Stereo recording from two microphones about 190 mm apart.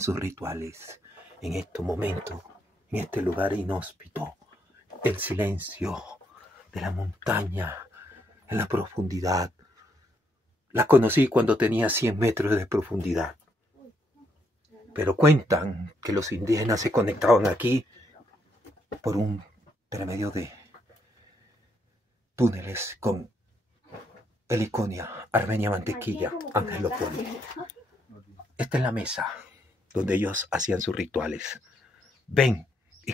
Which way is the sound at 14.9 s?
10° right (ahead or behind).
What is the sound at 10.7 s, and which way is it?
Speech, 10° right (ahead or behind).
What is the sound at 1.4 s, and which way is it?
Speech, centre (ahead or behind).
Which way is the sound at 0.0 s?
15° right (ahead or behind).